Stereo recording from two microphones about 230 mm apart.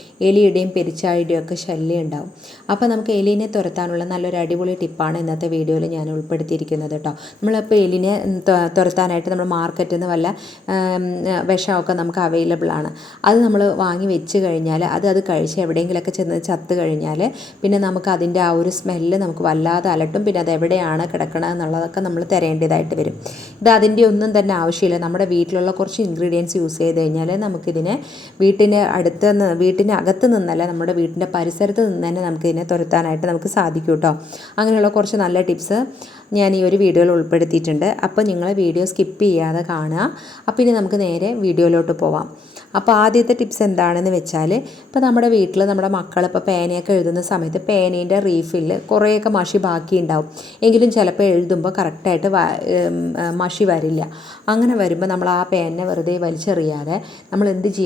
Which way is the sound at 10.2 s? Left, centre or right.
Centre.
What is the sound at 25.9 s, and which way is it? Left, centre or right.
A woman's voice, centre.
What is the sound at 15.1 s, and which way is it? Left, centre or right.
A woman's voice, centre.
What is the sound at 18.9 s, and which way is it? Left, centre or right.
A woman's voice, centre.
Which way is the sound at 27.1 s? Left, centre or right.
Centre.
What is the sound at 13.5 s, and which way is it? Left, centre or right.
Speech, right.